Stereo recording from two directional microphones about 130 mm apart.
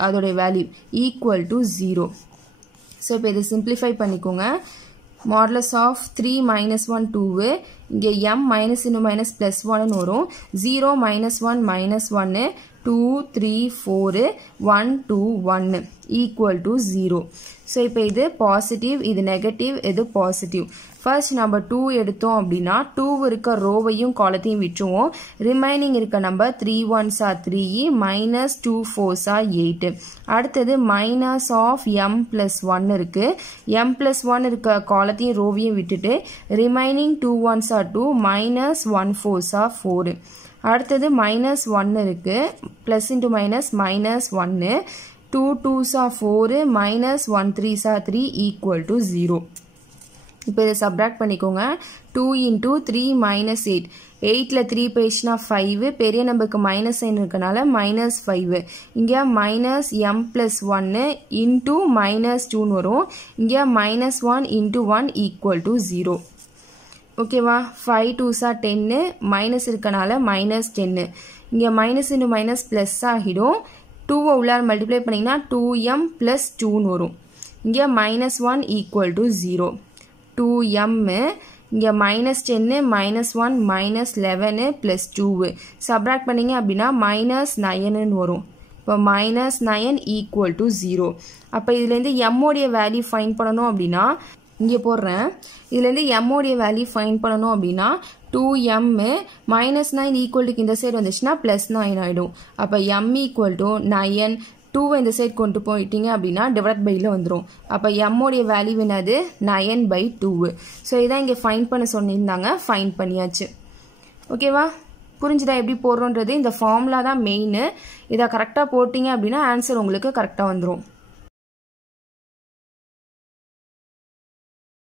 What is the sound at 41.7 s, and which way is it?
Speech, 20° right (ahead or behind).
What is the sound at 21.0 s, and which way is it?
Speech, 25° right (ahead or behind).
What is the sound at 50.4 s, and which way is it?
Speech, 25° right (ahead or behind).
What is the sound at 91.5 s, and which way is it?
A woman's voice, 15° right (ahead or behind).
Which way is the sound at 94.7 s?
30° right (ahead or behind).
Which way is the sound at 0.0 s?
30° right (ahead or behind).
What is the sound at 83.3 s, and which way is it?
A woman's voice, 20° right (ahead or behind).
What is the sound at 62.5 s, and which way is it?
A woman's voice, 20° right (ahead or behind).